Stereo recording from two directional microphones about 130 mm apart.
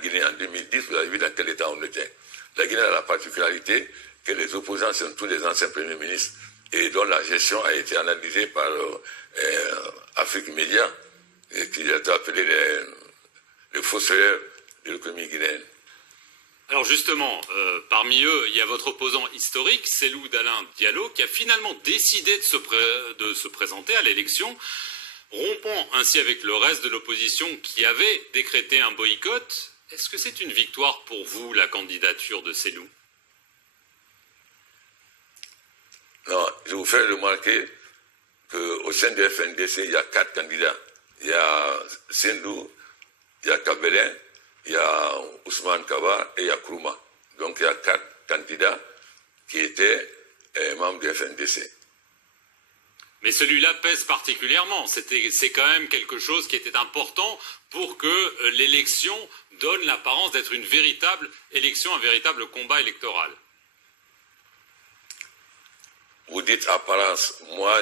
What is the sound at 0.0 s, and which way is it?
A man's voice, 15° right (ahead or behind).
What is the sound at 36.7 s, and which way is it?
Speech, 20° right (ahead or behind).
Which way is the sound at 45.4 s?
15° right (ahead or behind).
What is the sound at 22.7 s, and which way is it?
Speech, 15° right (ahead or behind).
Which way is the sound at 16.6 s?
15° right (ahead or behind).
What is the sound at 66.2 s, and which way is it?
A man's voice, 15° right (ahead or behind).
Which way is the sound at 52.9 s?
15° right (ahead or behind).